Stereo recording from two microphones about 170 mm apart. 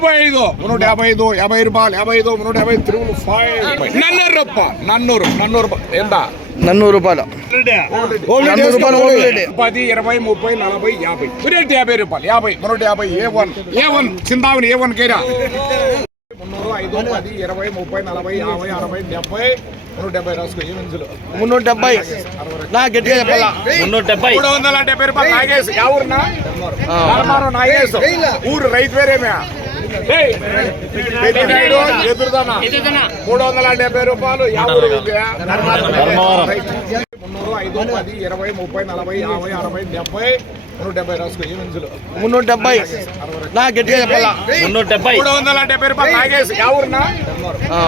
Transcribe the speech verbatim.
ఐదు మున్నూట యాభై ఐదు యాభై రూపాయలు యాభై ఐదు మున్నూట యాభై తిరుగులు నన్నూరు రూపాయలు నన్నూరు నన్నూరు ఎంత నన్నూరు రూపాయలు పది ఇరవై ముప్పై నలభై యాభై యాభై రూపాయలు యాభై మున్నూట యాభై ఏ వన్ ఏ వన్ చింతామణి ఏ వన్ కేరా మున్నూరు ఐదు పది ఇరవై ముప్పై నలభై యాభై అరవై డెబ్బై మున్నూట డెబ్బై రాసుకో మున్నూట డెబ్బై నా గట్టిగా చెప్పాలా మున్నూట డెబ్బై మూడు వందల డెబ్బై రూపాయలు నాగేసి ఎవరున్నా నాగేసు ఊరు రైతు వేరేమే ఎదురుదానా మూడు వందల డెబ్బై రూపాయలు యాభై మున్నూరు ఐదు పది ఇరవై ముప్పై నలభై యాభై అరవై డెబ్బై మున్నూట డెబ్బై రాసుకో మున్నూట డెబ్బై నా గట్టిగా చెప్పాలా మున్నూట డెబ్బై మూడు వందల డెబ్బై రూపాయలు నాగేసి ఎవరున్నా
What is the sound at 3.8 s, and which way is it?
Speech, 80° left.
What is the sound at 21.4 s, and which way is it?
Speech, 10° right (ahead or behind).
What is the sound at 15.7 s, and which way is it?
Speech, 50° left (ahead or behind).